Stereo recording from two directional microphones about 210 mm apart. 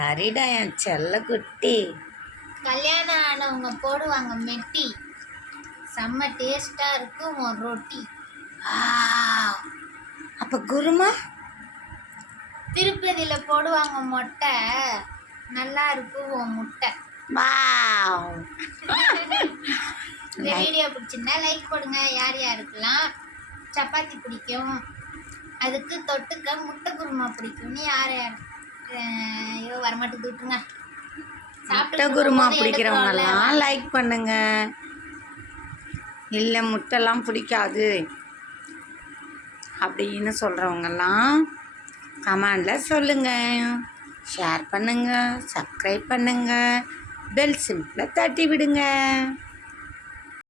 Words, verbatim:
சரிடா என் செல்ல குட்டி. கல்யாணம் ஆனவங்க போடுவாங்க மெட்டி, செம்ம டேஸ்ட்டாக இருக்கும் ஒரு ரொட்டி. அப்போ குருமா திருப்பதியில் போடுவாங்க மொட்டை, நல்லா இருக்கும் உன் முட்டை. இந்த வீடியோ பிடிச்சிருந்தா லைக் போடுங்க. யார் யாருக்கெல்லாம் சப்பாத்தி பிடிக்கும், அதுக்கு தொட்டுக்க முட்டை குருமா பிடிக்கும்னு யார் யார் ஐயோ வரமாட்டேது விட்டுருங்க. முட்டை குருமா பிடிக்கிறவங்கலாம் லைக் பண்ணுங்க. இல்லை முட்டைலாம் பிடிக்காது அப்படின்னு சொல்கிறவங்கெல்லாம் கமெண்டில் சொல்லுங்கள். ஷேர் பண்ணுங்கள், சப்ஸ்கிரைப் பண்ணுங்கள், பெல் சிம்பிளை தட்டி விடுங்க.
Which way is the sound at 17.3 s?
10° left (ahead or behind).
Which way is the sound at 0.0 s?
10° left (ahead or behind).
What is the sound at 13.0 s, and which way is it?
A child's voice, 25° right (ahead or behind).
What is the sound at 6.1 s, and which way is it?
A child's voice, 20° right (ahead or behind).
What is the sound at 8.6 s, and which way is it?
Speech, 10° left (ahead or behind).